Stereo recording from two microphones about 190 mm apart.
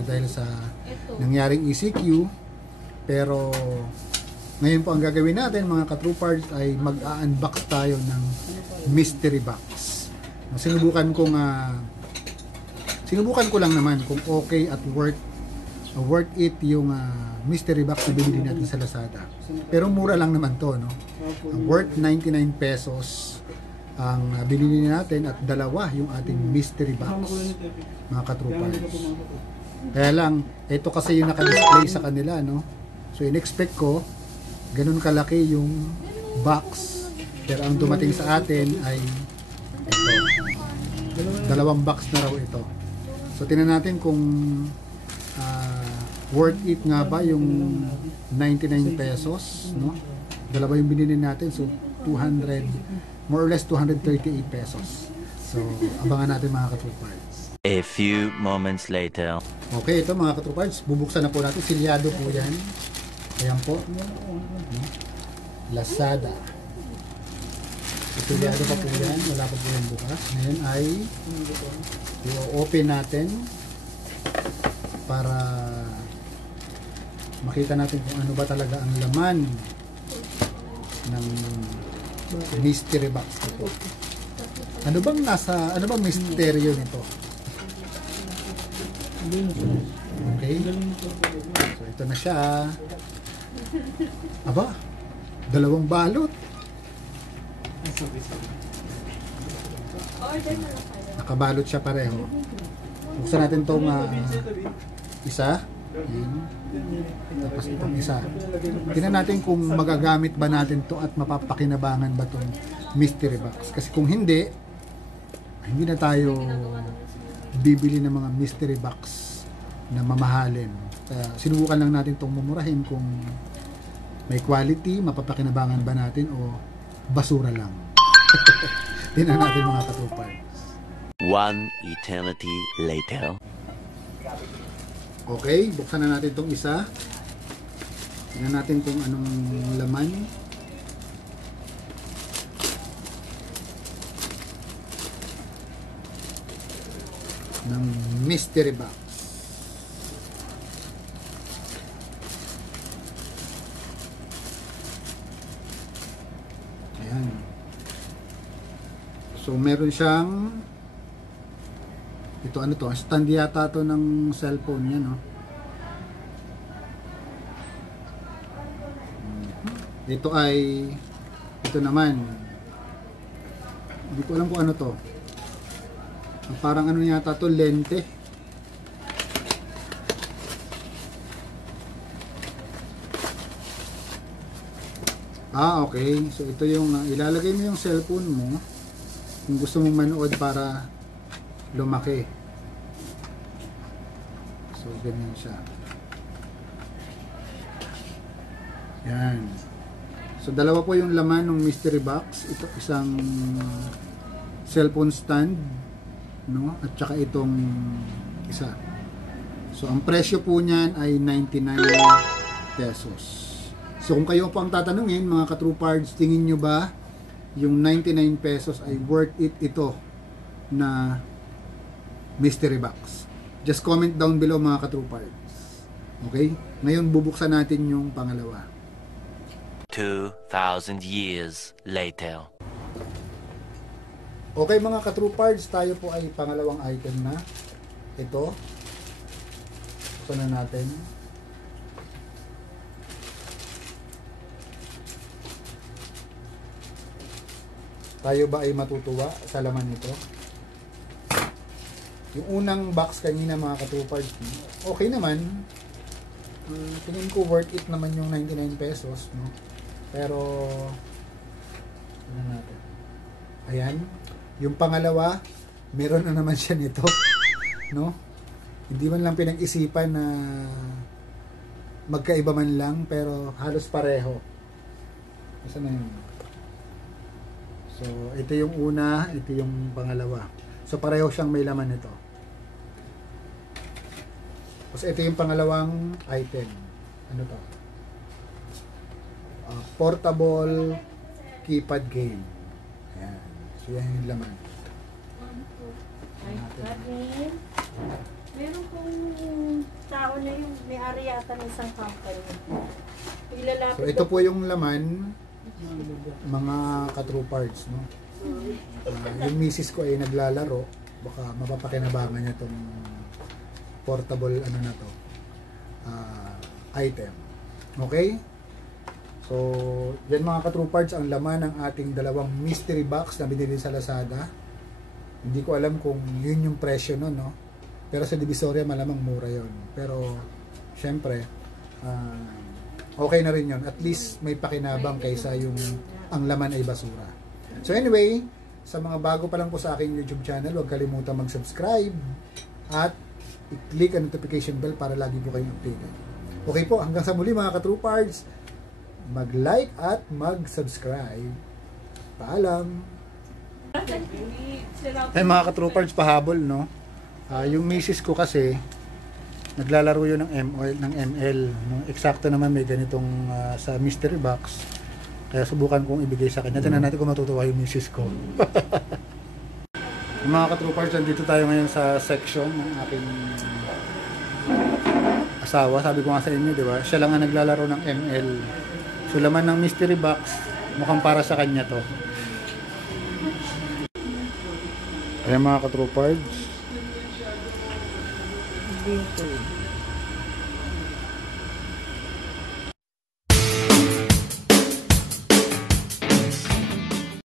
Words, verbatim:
dahil sa Ito. nangyaring E C Q. Pero ngayon po ang gagawin natin mga ka-troopers ay mag-unbox tayo ng mystery box. Sinubukan kong uh, sinubukan ko lang naman kung okay at worth uh, worth it yung uh, mystery box na binili natin sa Lazada. Pero mura lang naman to, no? Uh, worth ninety-nine pesos ang uh, binili natin at dalawa yung ating mystery box, mga ka-troopers. Kaya lang, ito kasi yung naka-display sa kanila, no? So in-expect ko ganun kalaki yung box, pero ang dumating sa atin ay ito, dalawang box na raw ito. So tingnan natin kung uh, worth it nga ba yung ninety-nine pesos, no? Dalawa yung binili natin, so two hundred, more or less two hundred thirty-eight pesos. So abangan natin mga ka-troopers. A few moments later. Okay, ito mga ka-troopers, bubuksan na po natin. Silyado po yan. Ayan po, Lazada. Silyado pa po yan, wala pa po yan bukas. Ngayon ay i-open natin para makita natin kung ano ba talaga ang laman ng mystery box nito. Ano bang nasa, ano bang misteryo nito? Okay. So ito na siya. Aba, dalawang balot. Nakabalot siya pareho. Buksan natin itong uh, isa. Yan. Tapos itong isa. Tingnan natin kung magagamit ba natin to at mapapakinabangan ba itong mystery box. Kasi kung hindi, hindi na tayo bibili ng mga mystery box na mamahalin. Kaya sinubukan lang natin itong mumurahin kung may quality, mapapakinabangan ba natin o basura lang. Tingnan natin mga ka-troopers. One eternity later. Okay, buksan na natin itong isa. Tingnan natin kung anong laman. Ng mystery box. Ayan. So meron siyang ito, ano to, stand yata to ng cellphone yan, no? Ito ay ito naman, hindi ko alam kung ano to. Parang ano yata to, lente. Ah, okay. So ito yung uh, ilalagay mo yung cellphone mo kung gusto mong manood para lumaki. So ganyan siya. Yan. So dalawa po yung laman ng mystery box. Ito isang cellphone stand, no? At saka itong isa. So ang presyo po niyan ay ninety-nine pesos. So kung kayo po ang tatanungin, mga ka-True Pards, tingin nyo ba yung ninety-nine pesos ay worth it ito na mystery box? Just comment down below, mga ka-True Pards. Okay? Ngayon bubuksan natin yung pangalawa. two thousand years later. Okay, mga ka-True Pards, tayo po ay pangalawang item na. Ito. Ito na natin. Tayo ba ay matutuwa sa laman nito? Yung unang box kanina, mga ka-True Pards, okay naman. Uh, tingin ko worth it naman yung ninety-nine pesos, no? Pero ano natin? Ayan. Yung pangalawa, meron na naman siya nito, no? Hindi man lang pinag-isipan na magkaiba man lang, pero halos pareho. Asa na yun? So, ito yung una, ito yung pangalawa. So, pareho siyang may laman nito. Tapos, ito yung pangalawang item. Ano to? Uh, portable keypad game. Ayan. So, yan yung laman. Ayan. Meron pong tao na yung may-ari yata ng isang company. So, ito po yung laman, mga ka-True Pards, no? Uh, yung misis ko ay naglalaro, baka mapapakinabangan niya itong portable ano na to uh, item. Okay? So, yan mga ka-True Pards ang laman ng ating dalawang mystery box na binili sa Lazada. Hindi ko alam kung yun yung presyo no, no? Pero sa Divisoria malamang mura yon. Pero syempre uh, okay na rin yon. At least may pakinabang kaysa yung ang laman ay basura. So anyway, sa mga bago pa lang po sa aking YouTube channel, huwag kalimutan mag-subscribe at i-click ang notification bell para lagi po kayong updated. Okay po, hanggang sa muli mga ka-True Pards, mag-like at mag-subscribe. Paalam! Ay mga ka-True Pards, pahabol, no? Uh, yung misis ko kasi naglalaro yun ng M L, ng M L, no? Eksakto naman may ganitong uh, sa mystery box. Kaya subukan kong ibigay sa kanya. Tingnan natin kung matutuwa yung misis ko. Mga ka-True Pards, dito tayo ngayon sa section ng aking asawa. Sabi ko nga sa inyo, di ba? Siya lang ang naglalaro ng M L. So laman ng mystery box, mukhang para sa kanya to. Ayan mga ka-True Pards. Dito.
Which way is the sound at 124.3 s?
5° left (ahead or behind).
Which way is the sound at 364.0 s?
10° right (ahead or behind).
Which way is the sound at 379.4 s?
10° right (ahead or behind).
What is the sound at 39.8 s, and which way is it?
Music, centre (ahead or behind).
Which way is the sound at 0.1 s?
Centre (ahead or behind).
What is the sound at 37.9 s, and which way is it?
Speech, centre (ahead or behind).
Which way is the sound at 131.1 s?
Centre (ahead or behind).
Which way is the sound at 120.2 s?
5° left (ahead or behind).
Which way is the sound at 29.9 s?
Centre (ahead or behind).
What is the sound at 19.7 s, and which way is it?
Speech, 5° left (ahead or behind).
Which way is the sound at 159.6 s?
5° right (ahead or behind).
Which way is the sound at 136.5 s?
5° right (ahead or behind).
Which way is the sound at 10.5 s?
Centre (ahead or behind).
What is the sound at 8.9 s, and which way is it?
Speech, centre (ahead or behind).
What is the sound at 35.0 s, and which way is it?
Speech, centre (ahead or behind).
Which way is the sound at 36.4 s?
Centre (ahead or behind).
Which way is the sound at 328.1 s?
20° left (ahead or behind).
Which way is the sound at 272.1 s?
20° left (ahead or behind).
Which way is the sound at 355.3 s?
10° right (ahead or behind).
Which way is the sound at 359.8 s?
5° right (ahead or behind).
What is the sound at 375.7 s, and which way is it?
A man's voice, 10° right (ahead or behind).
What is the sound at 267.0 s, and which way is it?
Music, centre (ahead or behind).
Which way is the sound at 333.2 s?
15° left (ahead or behind).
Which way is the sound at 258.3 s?
20° left (ahead or behind).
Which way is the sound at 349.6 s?
15° left (ahead or behind).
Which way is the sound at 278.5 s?
10° left (ahead or behind).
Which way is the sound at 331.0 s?
20° left (ahead or behind).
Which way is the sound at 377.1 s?
5° right (ahead or behind).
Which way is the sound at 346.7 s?
15° left (ahead or behind).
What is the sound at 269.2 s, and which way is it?
Speech, 20° left (ahead or behind).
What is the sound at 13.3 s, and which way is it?
Speech, 5° left (ahead or behind).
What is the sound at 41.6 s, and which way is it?
Speech, 5° right (ahead or behind).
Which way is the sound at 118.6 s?
5° left (ahead or behind).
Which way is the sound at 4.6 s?
5° left (ahead or behind).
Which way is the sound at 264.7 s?
20° left (ahead or behind).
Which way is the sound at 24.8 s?
Centre (ahead or behind).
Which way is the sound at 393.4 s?
Centre (ahead or behind).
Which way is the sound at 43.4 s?
Centre (ahead or behind).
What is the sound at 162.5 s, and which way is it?
Speech, centre (ahead or behind).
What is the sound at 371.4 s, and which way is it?
A man's voice, 10° right (ahead or behind).